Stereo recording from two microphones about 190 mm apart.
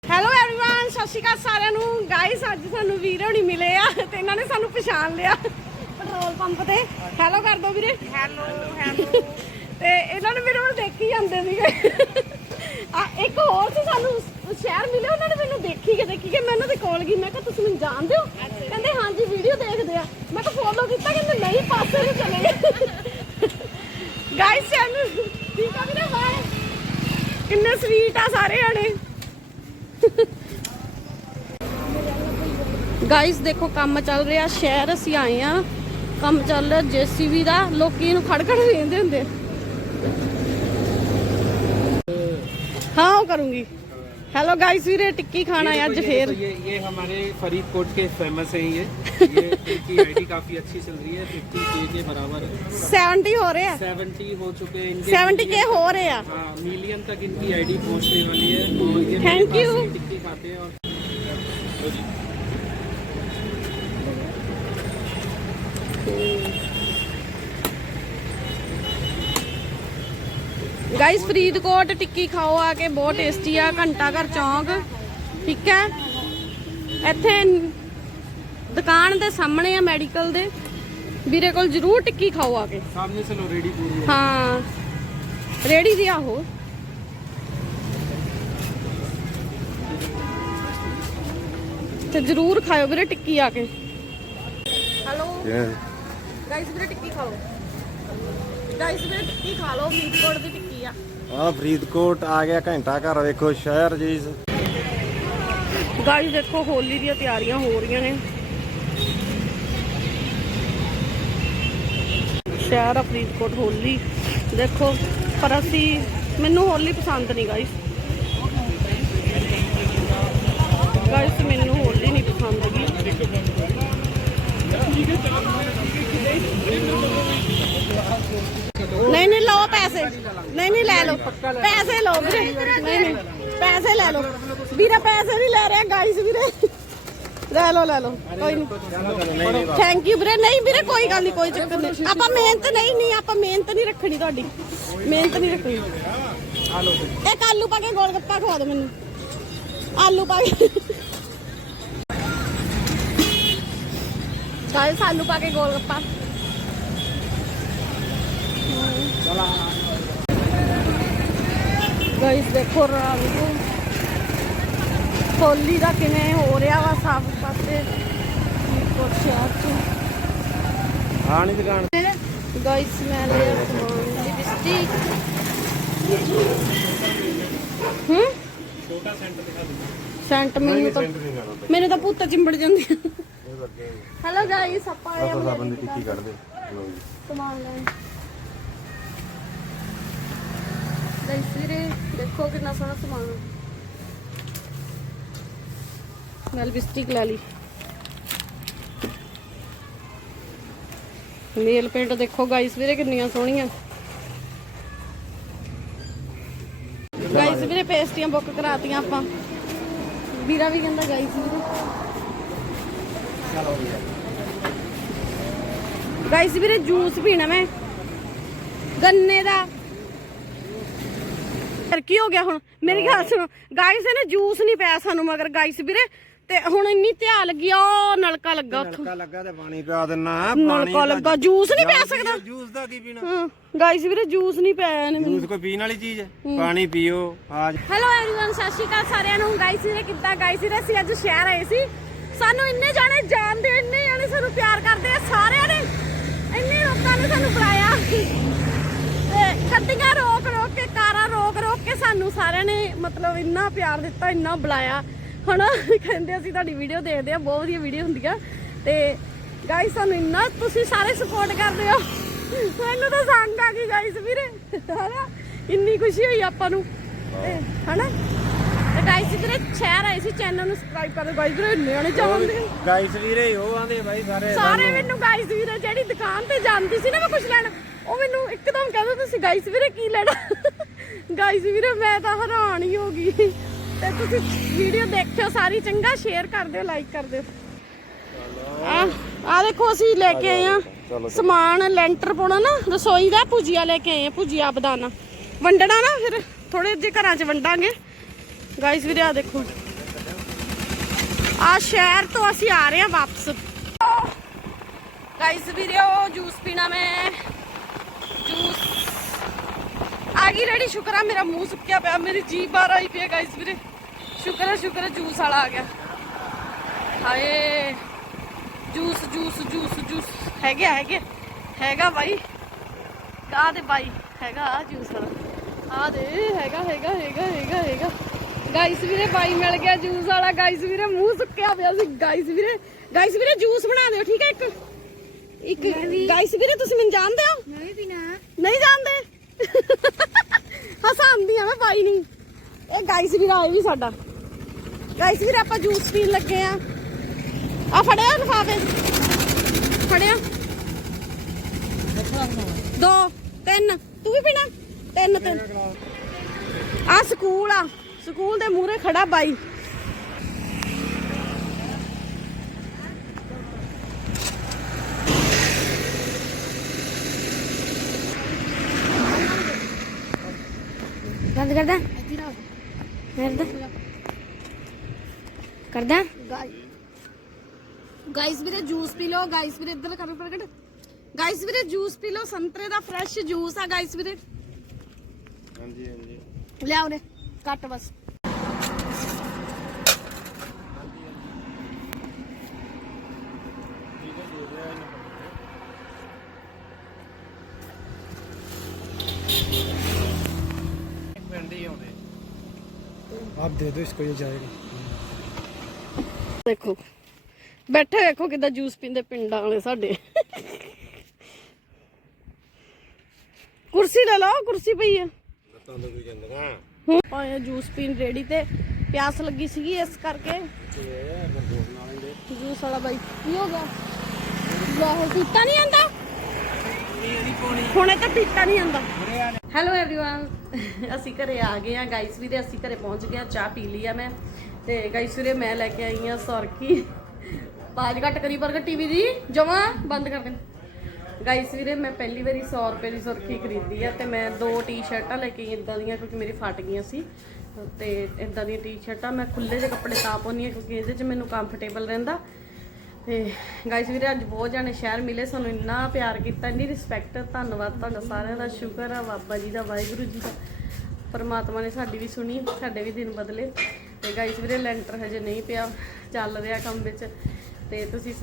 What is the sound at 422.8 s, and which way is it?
Speech, 20° left (ahead or behind).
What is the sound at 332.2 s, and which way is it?
A woman's voice, 55° left (ahead or behind).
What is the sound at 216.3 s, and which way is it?
A woman's voice, 10° left (ahead or behind).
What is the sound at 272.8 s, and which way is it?
Speech, 25° left (ahead or behind).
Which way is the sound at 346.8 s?
65° left (ahead or behind).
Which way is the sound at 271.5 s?
70° left (ahead or behind).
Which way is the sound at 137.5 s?
15° right (ahead or behind).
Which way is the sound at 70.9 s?
Centre (ahead or behind).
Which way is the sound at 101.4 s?
Centre (ahead or behind).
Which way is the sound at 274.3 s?
20° left (ahead or behind).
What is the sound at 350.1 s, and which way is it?
Speech, 50° left (ahead or behind).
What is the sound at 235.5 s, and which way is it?
Speech, centre (ahead or behind).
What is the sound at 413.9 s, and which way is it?
Speech, 10° left (ahead or behind).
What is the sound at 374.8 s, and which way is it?
Vehicle, 45° right (ahead or behind).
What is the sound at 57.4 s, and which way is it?
Speech, 30° right (ahead or behind).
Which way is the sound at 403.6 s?
65° left (ahead or behind).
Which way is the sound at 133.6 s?
15° right (ahead or behind).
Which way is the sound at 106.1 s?
10° left (ahead or behind).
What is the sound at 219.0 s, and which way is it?
A woman's voice, 20° left (ahead or behind).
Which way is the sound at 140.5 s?
5° right (ahead or behind).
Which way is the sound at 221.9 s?
15° left (ahead or behind).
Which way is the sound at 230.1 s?
5° left (ahead or behind).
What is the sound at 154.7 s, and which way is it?
Speech, 15° right (ahead or behind).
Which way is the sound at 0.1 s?
5° left (ahead or behind).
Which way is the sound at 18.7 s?
10° left (ahead or behind).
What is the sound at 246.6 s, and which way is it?
Vehicle, 65° left (ahead or behind).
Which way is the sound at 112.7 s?
5° left (ahead or behind).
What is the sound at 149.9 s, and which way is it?
Speech, 35° right (ahead or behind).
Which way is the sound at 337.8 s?
50° right (ahead or behind).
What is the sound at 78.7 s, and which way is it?
Speech, 5° right (ahead or behind).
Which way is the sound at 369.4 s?
60° right (ahead or behind).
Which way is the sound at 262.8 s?
10° left (ahead or behind).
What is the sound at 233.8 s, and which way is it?
Speech, centre (ahead or behind).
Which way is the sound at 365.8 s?
60° right (ahead or behind).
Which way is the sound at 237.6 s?
15° left (ahead or behind).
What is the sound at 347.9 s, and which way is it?
Speech, centre (ahead or behind).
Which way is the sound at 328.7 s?
Centre (ahead or behind).